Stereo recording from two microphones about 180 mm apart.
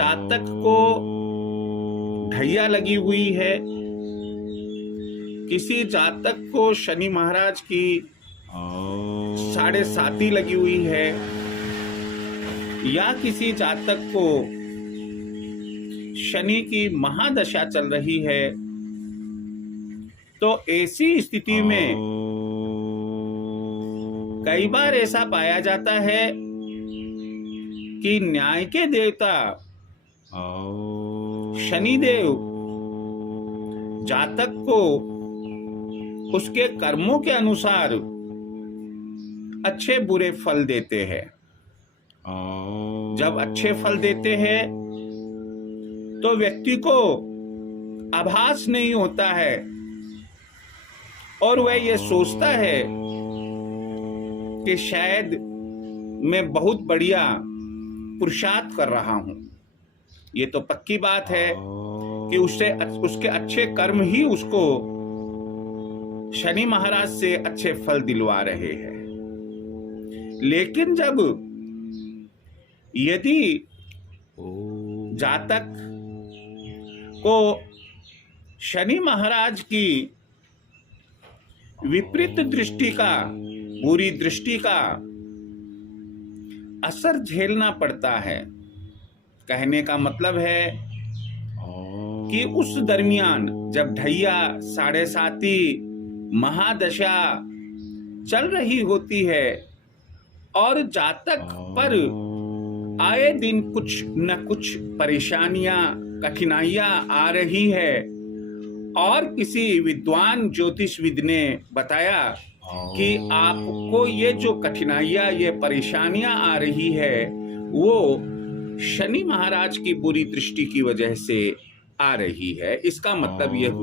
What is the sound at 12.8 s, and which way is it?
Speech, 40° left (ahead or behind).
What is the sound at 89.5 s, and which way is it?
A man's voice, 45° left (ahead or behind).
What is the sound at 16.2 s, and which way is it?
Speech, 40° left (ahead or behind).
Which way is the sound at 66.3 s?
40° left (ahead or behind).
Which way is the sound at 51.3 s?
40° left (ahead or behind).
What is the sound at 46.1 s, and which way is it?
Speech, 40° left (ahead or behind).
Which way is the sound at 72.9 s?
40° left (ahead or behind).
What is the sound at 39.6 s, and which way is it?
Speech, 40° left (ahead or behind).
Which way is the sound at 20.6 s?
40° left (ahead or behind).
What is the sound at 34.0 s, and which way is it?
Speech, 40° left (ahead or behind).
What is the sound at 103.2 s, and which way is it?
Speech, 40° left (ahead or behind).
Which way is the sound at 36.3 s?
40° left (ahead or behind).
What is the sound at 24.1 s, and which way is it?
Speech, 40° left (ahead or behind).